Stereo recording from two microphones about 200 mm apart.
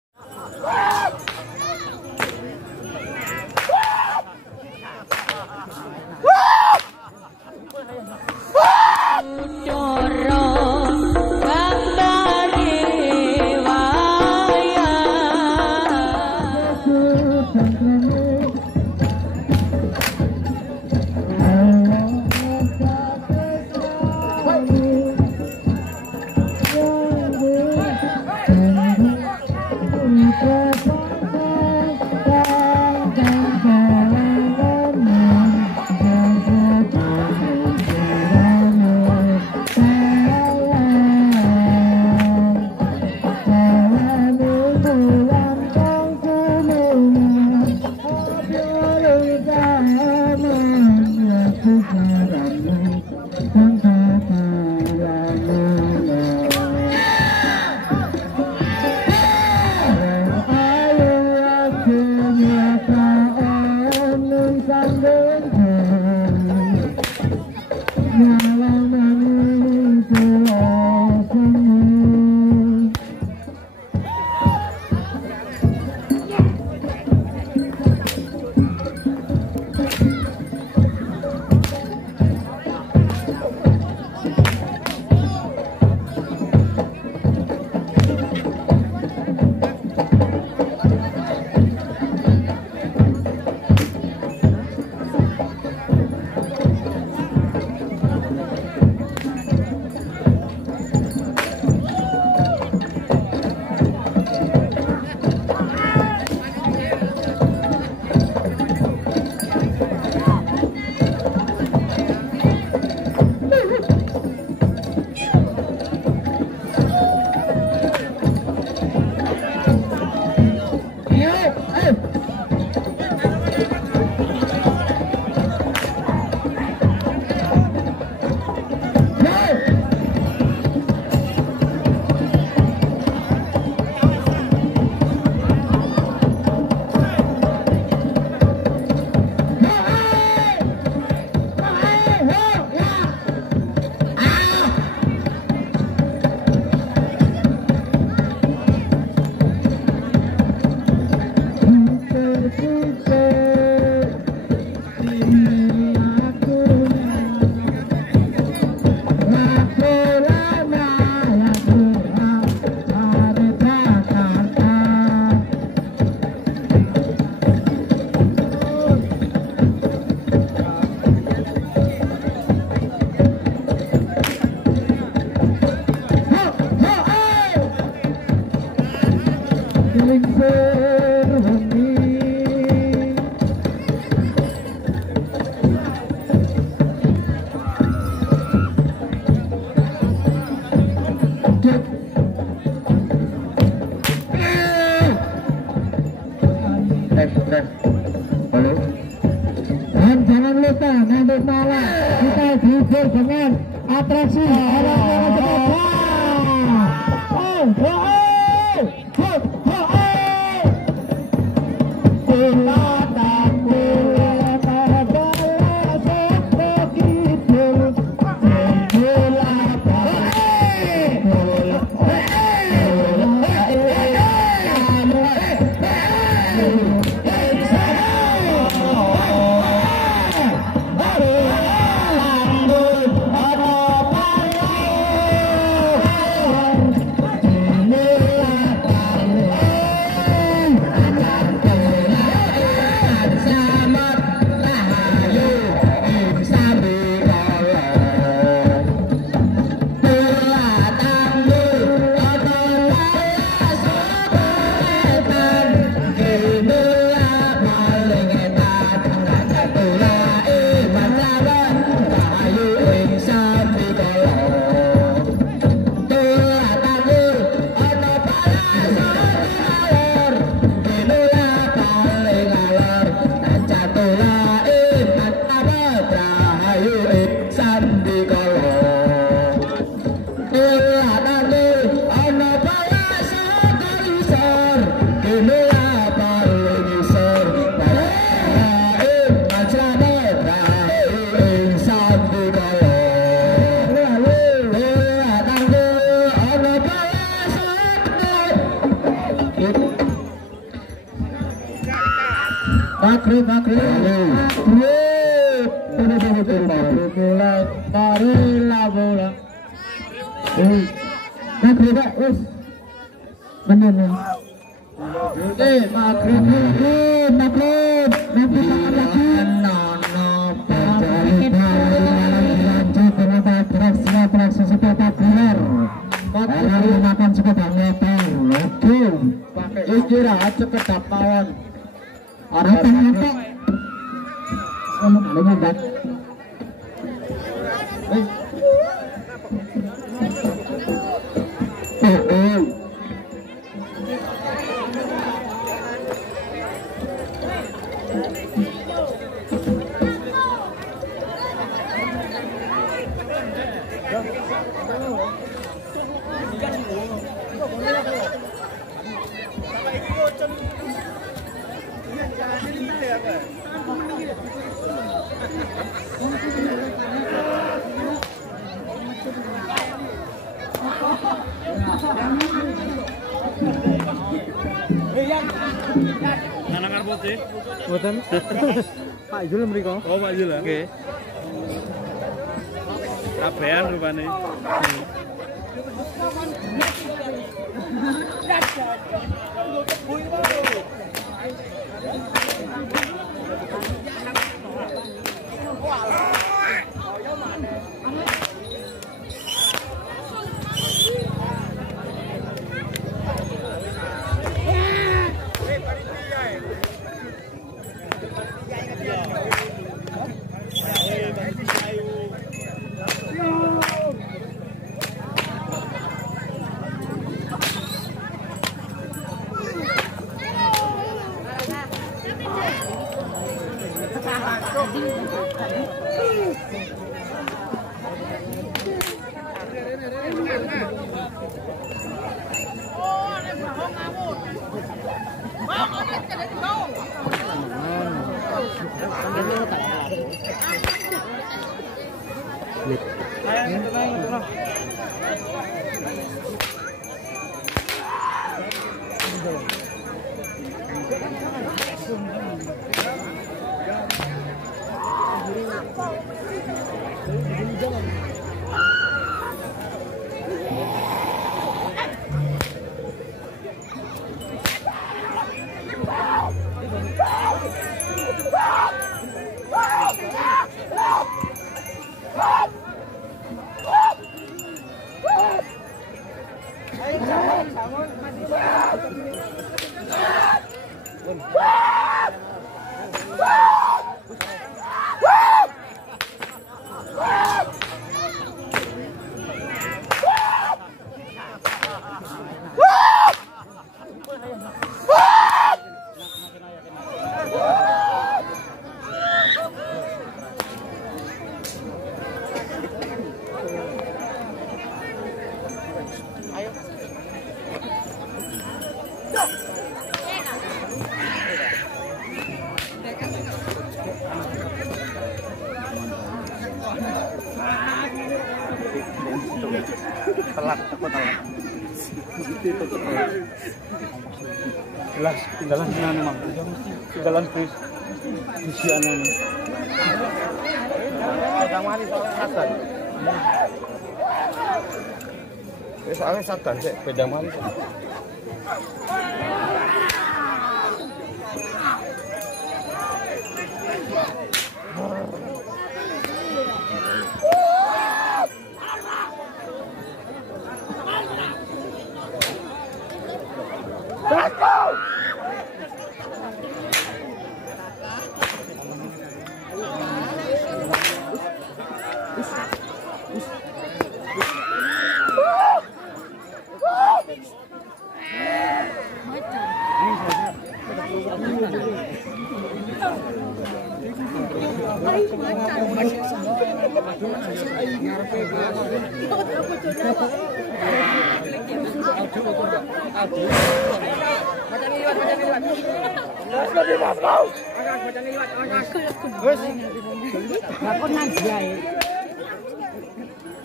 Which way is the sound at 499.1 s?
30° right (ahead or behind).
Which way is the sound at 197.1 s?
55° left (ahead or behind).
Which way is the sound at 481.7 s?
15° left (ahead or behind).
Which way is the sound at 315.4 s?
55° left (ahead or behind).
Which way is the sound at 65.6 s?
55° left (ahead or behind).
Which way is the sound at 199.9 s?
55° left (ahead or behind).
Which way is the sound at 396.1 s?
55° right (ahead or behind).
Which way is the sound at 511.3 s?
45° right (ahead or behind).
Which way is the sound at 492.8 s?
Centre (ahead or behind).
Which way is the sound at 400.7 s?
40° right (ahead or behind).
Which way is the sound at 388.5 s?
35° right (ahead or behind).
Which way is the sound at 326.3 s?
55° left (ahead or behind).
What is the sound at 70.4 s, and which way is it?
Music, 50° left (ahead or behind).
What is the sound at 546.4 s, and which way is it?
Run, 35° right (ahead or behind).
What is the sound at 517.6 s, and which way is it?
Sheep, 60° left (ahead or behind).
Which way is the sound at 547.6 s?
25° right (ahead or behind).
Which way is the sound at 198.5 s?
55° left (ahead or behind).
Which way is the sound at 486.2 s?
5° left (ahead or behind).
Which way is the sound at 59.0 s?
55° left (ahead or behind).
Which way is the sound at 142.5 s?
60° left (ahead or behind).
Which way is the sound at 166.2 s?
60° left (ahead or behind).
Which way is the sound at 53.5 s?
55° left (ahead or behind).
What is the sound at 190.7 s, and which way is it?
Music, 55° left (ahead or behind).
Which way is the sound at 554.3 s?
5° left (ahead or behind).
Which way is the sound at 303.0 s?
55° left (ahead or behind).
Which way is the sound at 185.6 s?
55° left (ahead or behind).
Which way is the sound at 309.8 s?
45° left (ahead or behind).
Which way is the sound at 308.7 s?
55° left (ahead or behind).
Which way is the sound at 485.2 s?
10° left (ahead or behind).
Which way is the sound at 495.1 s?
5° right (ahead or behind).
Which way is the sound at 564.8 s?
10° right (ahead or behind).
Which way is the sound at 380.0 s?
55° left (ahead or behind).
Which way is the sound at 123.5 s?
50° left (ahead or behind).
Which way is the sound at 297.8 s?
55° left (ahead or behind).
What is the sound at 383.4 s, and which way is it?
Speech, 55° left (ahead or behind).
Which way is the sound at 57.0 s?
55° left (ahead or behind).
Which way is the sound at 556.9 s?
55° right (ahead or behind).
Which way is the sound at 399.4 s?
40° right (ahead or behind).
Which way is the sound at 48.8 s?
55° left (ahead or behind).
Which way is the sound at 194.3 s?
60° left (ahead or behind).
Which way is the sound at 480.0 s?
55° left (ahead or behind).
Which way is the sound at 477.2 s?
50° left (ahead or behind).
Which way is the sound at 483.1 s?
5° left (ahead or behind).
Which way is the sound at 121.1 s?
55° left (ahead or behind).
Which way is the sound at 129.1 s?
55° left (ahead or behind).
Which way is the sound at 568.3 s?
45° right (ahead or behind).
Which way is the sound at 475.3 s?
40° left (ahead or behind).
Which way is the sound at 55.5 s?
55° left (ahead or behind).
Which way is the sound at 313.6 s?
55° left (ahead or behind).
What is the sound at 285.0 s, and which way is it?
Music, 55° left (ahead or behind).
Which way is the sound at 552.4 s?
55° right (ahead or behind).